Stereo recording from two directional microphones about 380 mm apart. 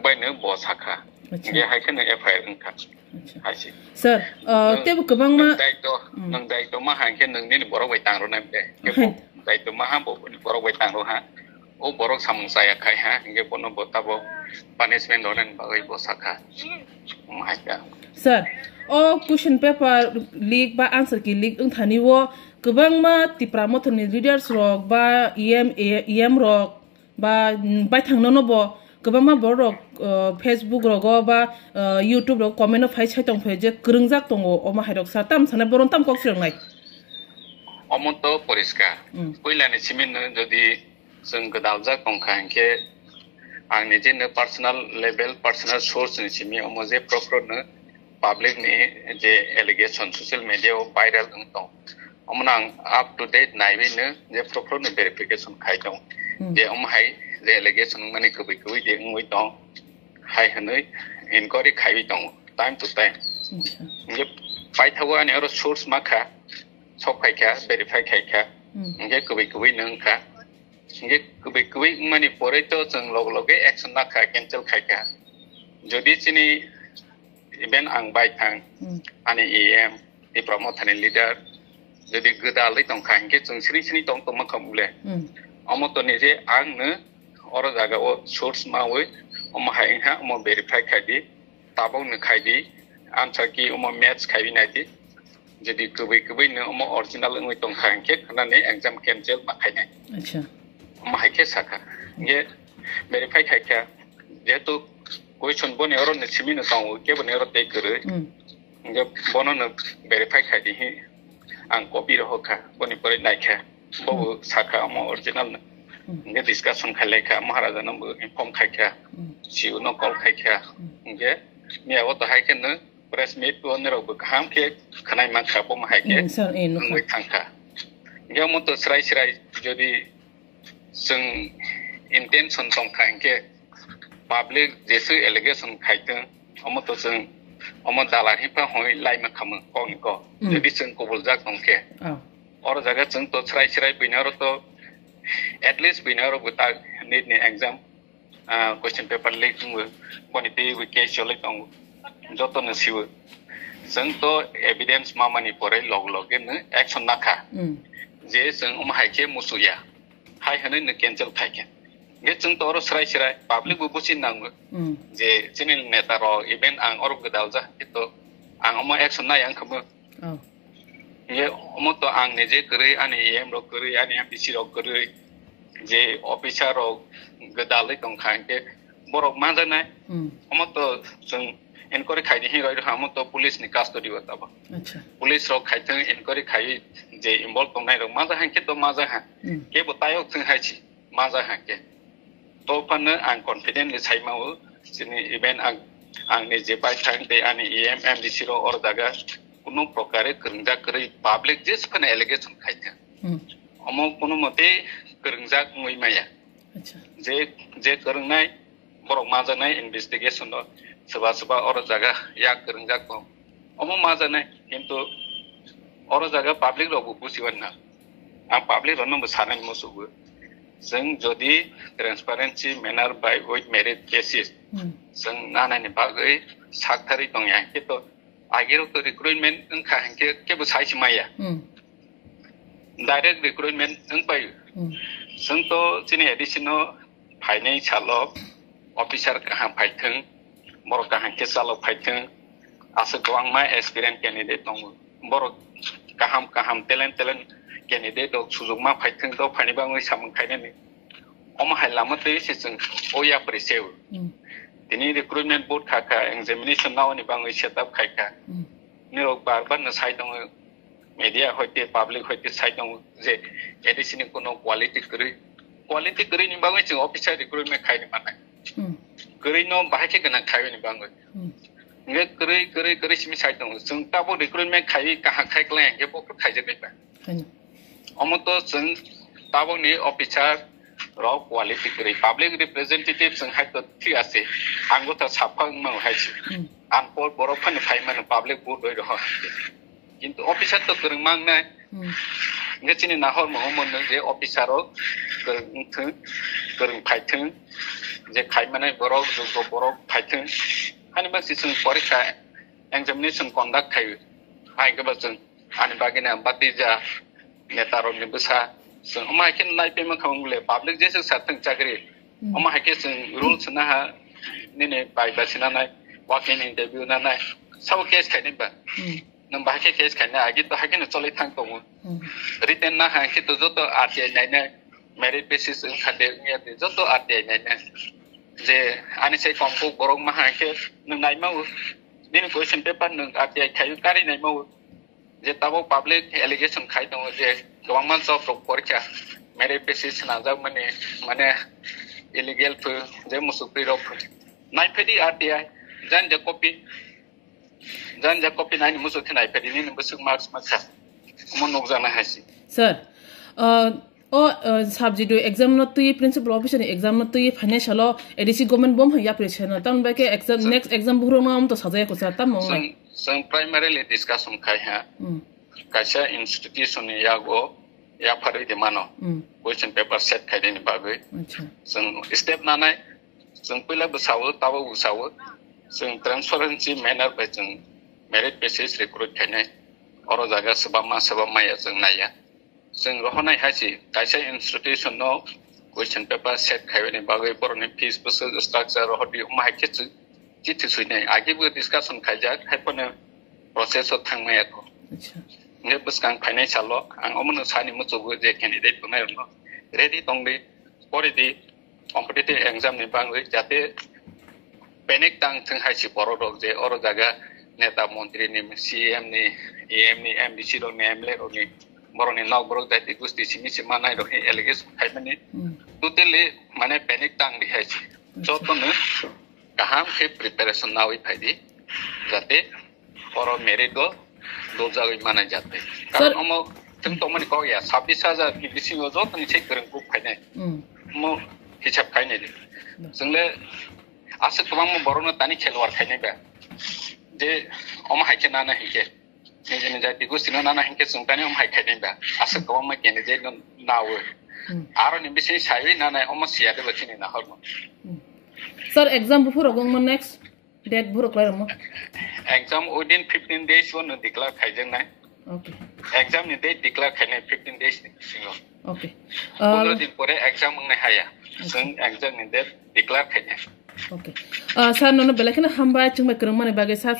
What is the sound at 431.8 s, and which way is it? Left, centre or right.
A man's voice, centre.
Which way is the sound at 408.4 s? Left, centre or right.
Centre.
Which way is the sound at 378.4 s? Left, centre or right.
Centre.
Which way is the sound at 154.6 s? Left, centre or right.
Centre.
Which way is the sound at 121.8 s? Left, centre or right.
Centre.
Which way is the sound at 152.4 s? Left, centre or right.
Left.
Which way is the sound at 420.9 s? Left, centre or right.
Centre.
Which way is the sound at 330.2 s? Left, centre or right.
Centre.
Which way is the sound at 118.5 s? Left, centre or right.
Centre.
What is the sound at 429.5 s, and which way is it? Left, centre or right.
A man's voice, centre.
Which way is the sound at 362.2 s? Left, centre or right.
Centre.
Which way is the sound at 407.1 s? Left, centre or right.
Centre.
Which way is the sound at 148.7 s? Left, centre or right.
Centre.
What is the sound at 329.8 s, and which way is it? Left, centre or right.
Speech, centre.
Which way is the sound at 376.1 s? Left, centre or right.
Centre.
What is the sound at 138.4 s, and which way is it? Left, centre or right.
Speech, centre.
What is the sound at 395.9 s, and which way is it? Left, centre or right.
A man's voice, centre.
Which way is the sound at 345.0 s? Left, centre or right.
Centre.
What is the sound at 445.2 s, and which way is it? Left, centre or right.
A man's voice, centre.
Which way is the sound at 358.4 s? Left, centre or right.
Left.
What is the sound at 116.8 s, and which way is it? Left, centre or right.
A man's voice, centre.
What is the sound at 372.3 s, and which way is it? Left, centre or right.
A man's voice, centre.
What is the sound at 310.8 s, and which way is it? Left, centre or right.
A man's voice, centre.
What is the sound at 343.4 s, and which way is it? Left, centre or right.
Speech, left.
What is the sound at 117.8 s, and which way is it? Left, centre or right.
A man's voice, left.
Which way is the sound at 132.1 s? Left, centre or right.
Centre.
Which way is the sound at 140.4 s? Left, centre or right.
Centre.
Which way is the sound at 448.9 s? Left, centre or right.
Centre.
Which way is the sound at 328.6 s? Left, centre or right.
Centre.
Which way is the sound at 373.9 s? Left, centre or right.
Centre.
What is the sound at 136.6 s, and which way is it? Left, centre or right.
Speech, left.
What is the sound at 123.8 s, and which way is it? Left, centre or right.
A man's voice, centre.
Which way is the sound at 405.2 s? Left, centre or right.
Centre.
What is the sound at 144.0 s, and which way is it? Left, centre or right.
A man's voice, centre.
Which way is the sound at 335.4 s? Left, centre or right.
Centre.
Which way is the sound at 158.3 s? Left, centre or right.
Centre.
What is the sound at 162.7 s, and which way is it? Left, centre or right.
A man's voice, centre.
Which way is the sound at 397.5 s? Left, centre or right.
Centre.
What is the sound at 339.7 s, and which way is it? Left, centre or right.
A man's voice, centre.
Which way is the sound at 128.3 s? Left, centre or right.
Centre.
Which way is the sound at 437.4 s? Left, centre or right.
Centre.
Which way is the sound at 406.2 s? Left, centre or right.
Left.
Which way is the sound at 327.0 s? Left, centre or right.
Centre.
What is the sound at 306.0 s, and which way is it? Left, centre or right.
A man's voice, centre.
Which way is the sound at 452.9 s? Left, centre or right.
Centre.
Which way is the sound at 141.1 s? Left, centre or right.
Left.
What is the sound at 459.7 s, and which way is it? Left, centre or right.
A man's voice, centre.